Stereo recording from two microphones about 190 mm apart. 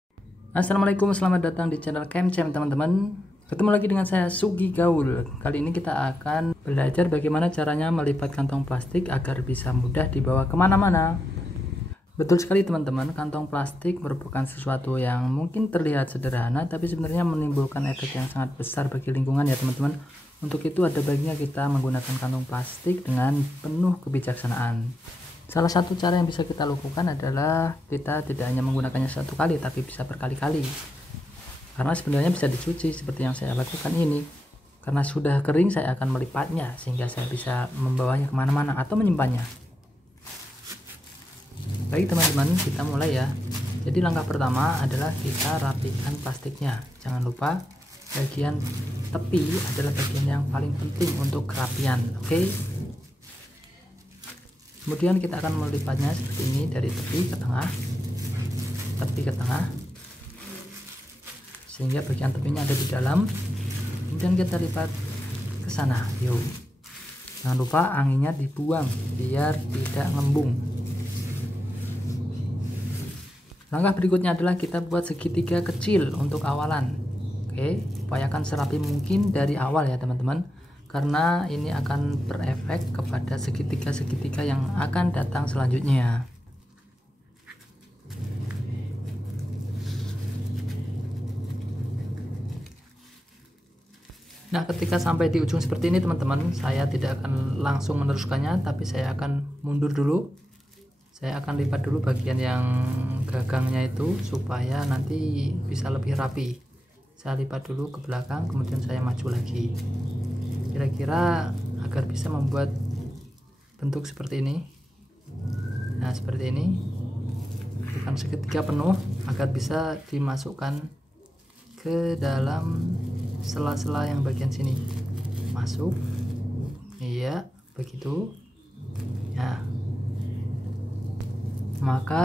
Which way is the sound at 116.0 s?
5° right (ahead or behind).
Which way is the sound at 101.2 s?
5° right (ahead or behind).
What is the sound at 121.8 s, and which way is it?
Speech, centre (ahead or behind).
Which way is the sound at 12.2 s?
15° left (ahead or behind).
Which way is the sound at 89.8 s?
Centre (ahead or behind).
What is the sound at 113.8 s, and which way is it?
Speech, centre (ahead or behind).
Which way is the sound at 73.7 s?
5° left (ahead or behind).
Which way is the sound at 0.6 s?
5° left (ahead or behind).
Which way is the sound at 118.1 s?
Centre (ahead or behind).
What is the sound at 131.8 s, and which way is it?
Speech, 5° left (ahead or behind).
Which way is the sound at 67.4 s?
20° left (ahead or behind).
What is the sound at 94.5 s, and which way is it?
Speech, centre (ahead or behind).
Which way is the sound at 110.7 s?
Centre (ahead or behind).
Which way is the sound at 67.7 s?
10° left (ahead or behind).